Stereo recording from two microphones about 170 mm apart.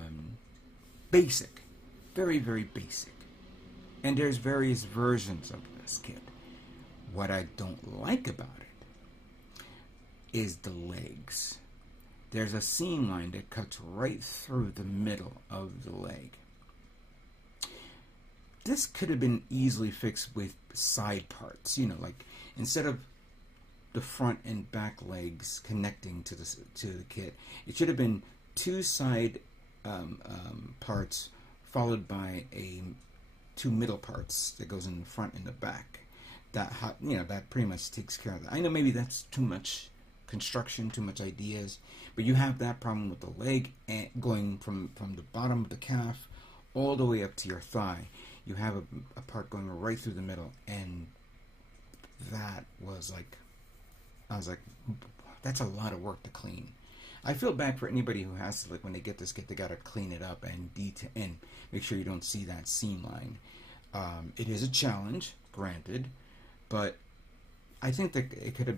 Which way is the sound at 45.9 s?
30° left (ahead or behind).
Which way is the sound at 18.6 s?
15° left (ahead or behind).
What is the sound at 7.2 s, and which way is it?
Speech, 15° left (ahead or behind).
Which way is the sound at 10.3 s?
15° left (ahead or behind).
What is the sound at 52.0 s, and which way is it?
Speech, 15° left (ahead or behind).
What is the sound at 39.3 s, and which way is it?
Speech, centre (ahead or behind).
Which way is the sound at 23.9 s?
15° left (ahead or behind).